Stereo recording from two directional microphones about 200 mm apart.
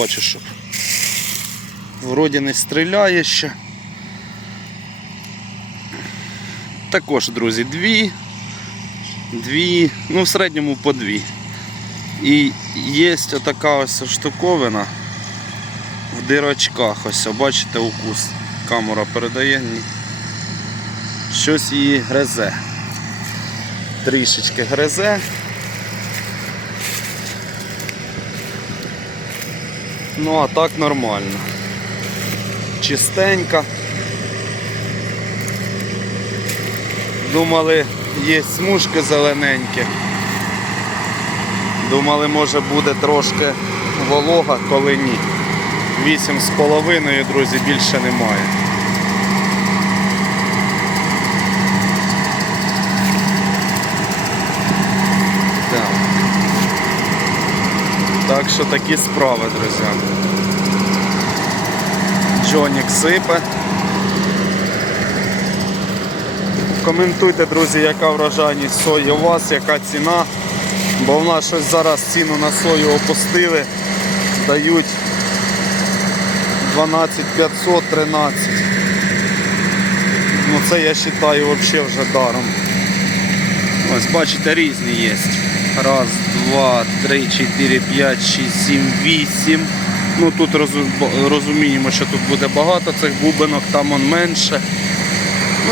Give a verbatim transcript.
Бачу, щоб вроді не стріляє ще. Також, друзі, дві, дві, ну в середньому по дві. І є отака ось штуковина в дирочках, ось, бачите, укус. Камера передає, щось її гризе. Трішечки гризе. Ну а так нормально. Чистенька. Думали, є смужки зелененькі. Думали, може буде трошки волога, коли ні. Вісім з половиною, друзі, більше немає. Так. Так що такі справи, друзі. Джонік сипе. Коментуйте, друзі, яка врожайність сої у вас, яка ціна. Бо в нас щось зараз ціну на сою опустили. Дають дванадцять п'ятсот, тринадцять. Ну це я вважаю взагалі вже даром. Ось бачите, різні є. Раз, два, три, чотири, п'ять, шість, сім, вісім. Ну тут розуміємо, що тут буде багато цих бубинок, там он менше.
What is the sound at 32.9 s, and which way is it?
Speech, 10° left (ahead or behind).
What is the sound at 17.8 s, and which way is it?
Speech, 25° right (ahead or behind).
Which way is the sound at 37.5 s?
5° left (ahead or behind).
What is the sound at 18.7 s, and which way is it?
Speech, 5° right (ahead or behind).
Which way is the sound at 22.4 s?
15° right (ahead or behind).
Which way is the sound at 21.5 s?
15° right (ahead or behind).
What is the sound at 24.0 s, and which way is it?
Speech, 20° left (ahead or behind).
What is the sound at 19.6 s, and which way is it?
Vehicle, 20° right (ahead or behind).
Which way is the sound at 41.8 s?
10° left (ahead or behind).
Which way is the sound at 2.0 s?
20° right (ahead or behind).